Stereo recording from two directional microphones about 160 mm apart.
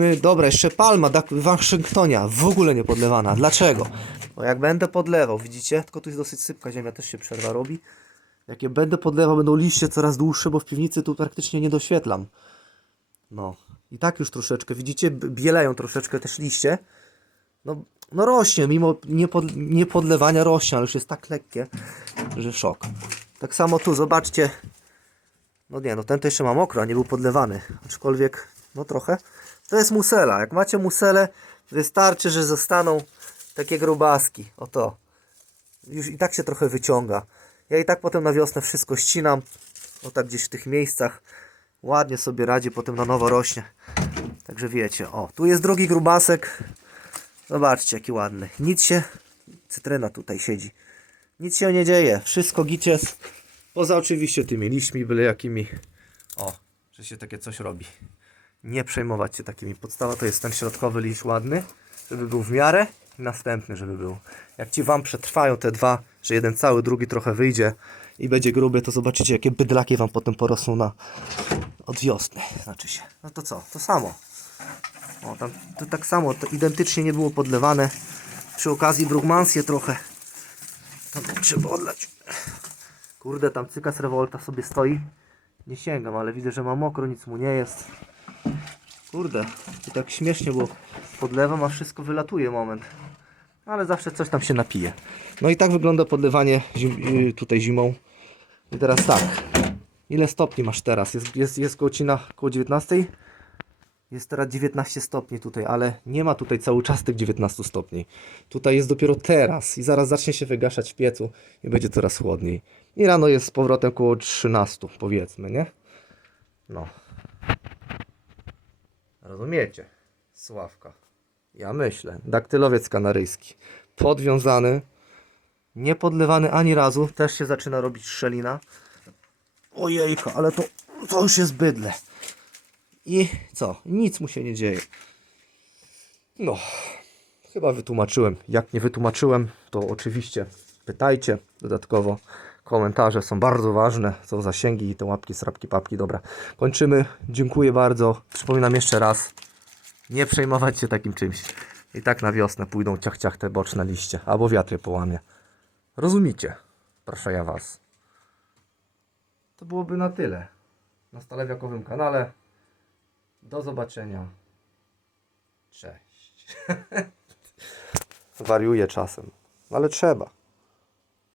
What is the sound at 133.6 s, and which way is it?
Speech, 35° right (ahead or behind).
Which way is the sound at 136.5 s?
25° right (ahead or behind).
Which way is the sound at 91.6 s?
5° left (ahead or behind).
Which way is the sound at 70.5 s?
55° right (ahead or behind).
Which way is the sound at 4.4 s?
20° right (ahead or behind).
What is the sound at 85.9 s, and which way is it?
Speech, 15° right (ahead or behind).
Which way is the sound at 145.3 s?
20° right (ahead or behind).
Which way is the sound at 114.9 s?
40° right (ahead or behind).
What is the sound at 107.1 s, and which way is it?
Speech, 35° right (ahead or behind).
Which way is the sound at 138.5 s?
15° right (ahead or behind).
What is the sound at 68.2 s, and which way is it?
Speech, 45° right (ahead or behind).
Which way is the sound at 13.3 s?
35° right (ahead or behind).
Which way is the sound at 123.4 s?
55° right (ahead or behind).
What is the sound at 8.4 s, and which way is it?
Speech, 30° right (ahead or behind).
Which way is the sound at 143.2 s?
5° right (ahead or behind).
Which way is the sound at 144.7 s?
45° right (ahead or behind).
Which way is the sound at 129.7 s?
25° right (ahead or behind).